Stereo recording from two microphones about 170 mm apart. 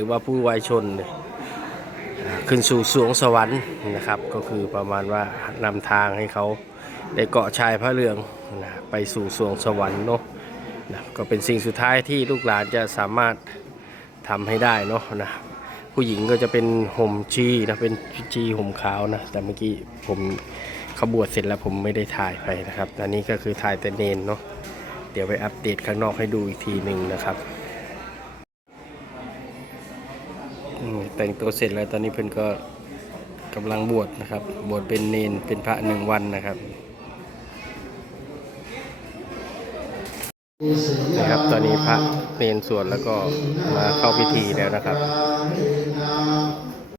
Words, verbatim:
หรือว่าผู้วายชนขึ้นสู่สวงสวรรค์นะครับก็คือประมาณว่านำทางให้เขาได้เกาะชายพระเหลืองนะไปสู่สวงสวรรค์เนาะนะก็เป็นสิ่งสุดท้ายที่ลูกหลานจะสามารถทำให้ได้เนาะนะผู้หญิงก็จะเป็นห่มจีนะเป็นจีห่มขาวนะแต่เมื่อกี้ผมขบวชเสร็จแล้วผมไม่ได้ถ่ายไปนะครับอันนี้ก็คือถ่ายแต่เนนเนาะเดี๋ยวไปอัปเดตข้างนอกให้ดูอีกทีหนึ่งนะครับแต่งตัวเสร็จแล้วตอนนี้เพิ่นก็กำลังบวชนะครับบวชเป็นเนนเป็นพระหนึ่งวันนะครับนะครับตอนนี้พระเนนสวดแล้วก็มาเข้าพิธีแล้วนะครับ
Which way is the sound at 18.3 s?
35° left (ahead or behind).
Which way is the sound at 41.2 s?
5° left (ahead or behind).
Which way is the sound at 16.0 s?
20° left (ahead or behind).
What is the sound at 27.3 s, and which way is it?
Speech, 5° left (ahead or behind).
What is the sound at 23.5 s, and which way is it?
Speech, 20° left (ahead or behind).